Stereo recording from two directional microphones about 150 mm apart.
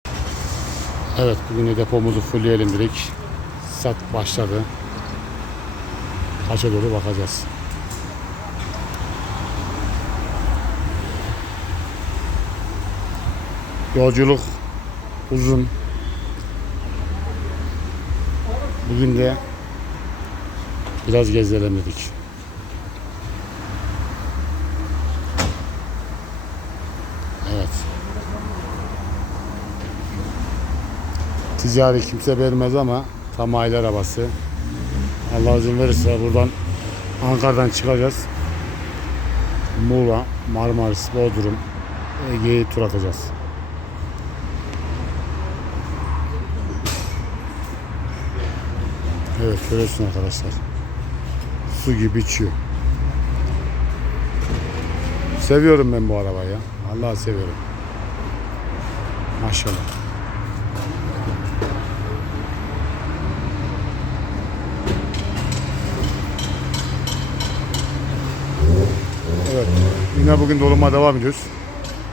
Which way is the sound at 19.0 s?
20° right (ahead or behind).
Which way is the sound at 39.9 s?
20° right (ahead or behind).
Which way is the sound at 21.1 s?
20° right (ahead or behind).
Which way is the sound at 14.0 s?
20° right (ahead or behind).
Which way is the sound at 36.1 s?
15° right (ahead or behind).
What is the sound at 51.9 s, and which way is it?
Speech, 20° right (ahead or behind).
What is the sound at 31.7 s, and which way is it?
Speech, 20° right (ahead or behind).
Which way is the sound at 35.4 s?
15° right (ahead or behind).